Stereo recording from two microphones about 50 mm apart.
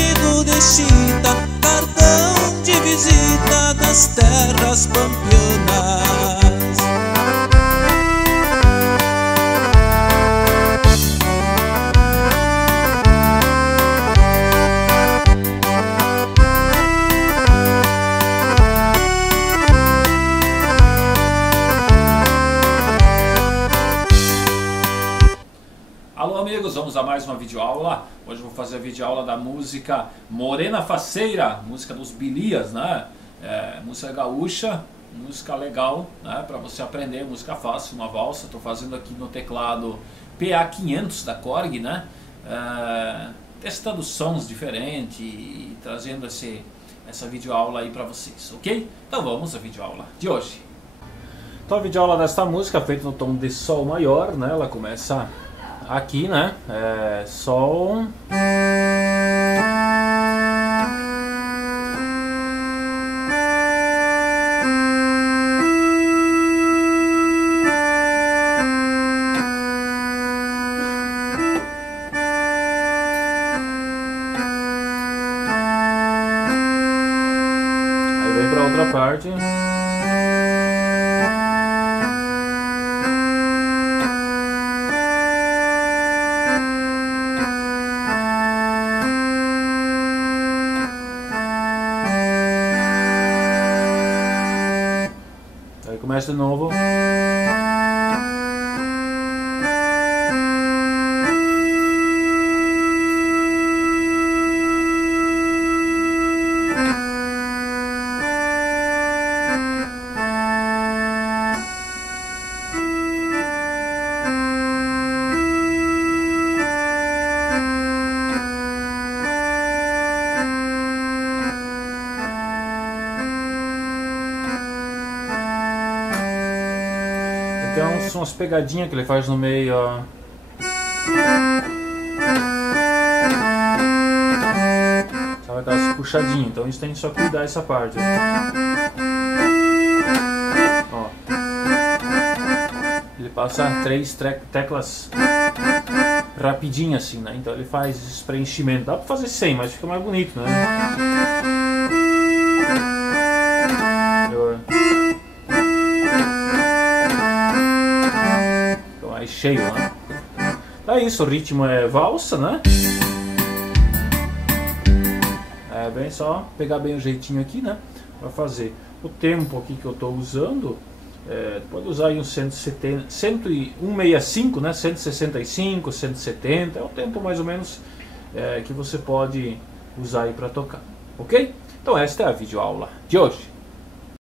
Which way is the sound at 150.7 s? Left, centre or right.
Centre.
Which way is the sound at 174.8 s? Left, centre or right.
Right.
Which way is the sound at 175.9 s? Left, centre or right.
Centre.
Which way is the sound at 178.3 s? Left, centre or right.
Right.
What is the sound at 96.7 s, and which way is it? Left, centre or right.
Music, centre.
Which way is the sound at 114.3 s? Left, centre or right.
Centre.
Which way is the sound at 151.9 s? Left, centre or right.
Centre.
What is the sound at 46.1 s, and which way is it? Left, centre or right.
Speech, centre.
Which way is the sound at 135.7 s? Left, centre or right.
Centre.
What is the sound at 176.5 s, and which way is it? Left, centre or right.
Speech, centre.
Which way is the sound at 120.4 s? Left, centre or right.
Centre.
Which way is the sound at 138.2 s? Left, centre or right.
Centre.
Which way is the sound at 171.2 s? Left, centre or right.
Right.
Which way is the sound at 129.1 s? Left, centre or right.
Right.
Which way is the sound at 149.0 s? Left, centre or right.
Centre.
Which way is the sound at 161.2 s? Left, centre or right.
Centre.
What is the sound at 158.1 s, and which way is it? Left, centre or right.
Music, centre.